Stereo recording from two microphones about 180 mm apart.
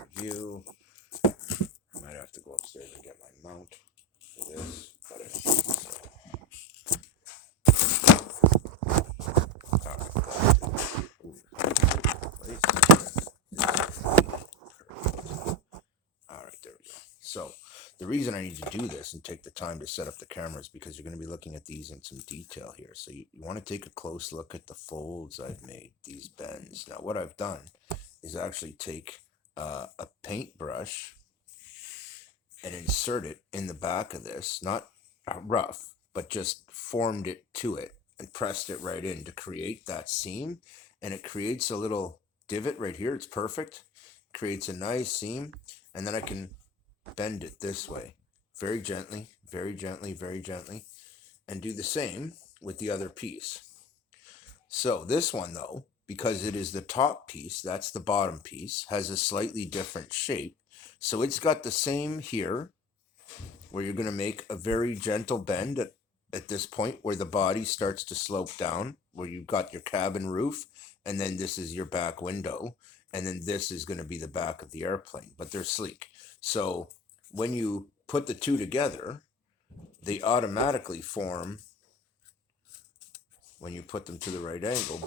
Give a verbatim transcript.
you. I might have to go upstairs and get my mount for this, but I don't think so. Alright, there we go. So, the reason I need to do this and take the time to set up the camera is because you're going to be looking at these in some detail here. So you, you want to take a close look at the folds I've made, these bends. Now what I've done is actually take uh, a paintbrush and insert it in the back of this, not rough, but just formed it to it and pressed it right in to create that seam. And it creates a little divot right here. It's perfect. Creates a nice seam, and then I can bend it this way very gently, very gently, very gently, and do the same with the other piece. So this one, though, because it is the top piece, that's the bottom piece, has a slightly different shape. So it's got the same here, where you're going to make a very gentle bend at, at this point where the body starts to slope down, where you've got your cabin roof, and then this is your back window, and then this is going to be the back of the airplane, but they're sleek. So when you put the two together, they automatically form, when you put them to the right angle,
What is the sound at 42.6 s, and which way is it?
Speech, 25° left (ahead or behind).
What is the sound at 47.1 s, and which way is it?
Speech, 35° left (ahead or behind).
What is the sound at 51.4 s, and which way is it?
Speech, 30° left (ahead or behind).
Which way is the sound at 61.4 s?
30° left (ahead or behind).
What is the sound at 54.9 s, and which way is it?
Speech, 35° left (ahead or behind).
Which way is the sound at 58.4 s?
30° right (ahead or behind).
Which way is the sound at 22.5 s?
30° left (ahead or behind).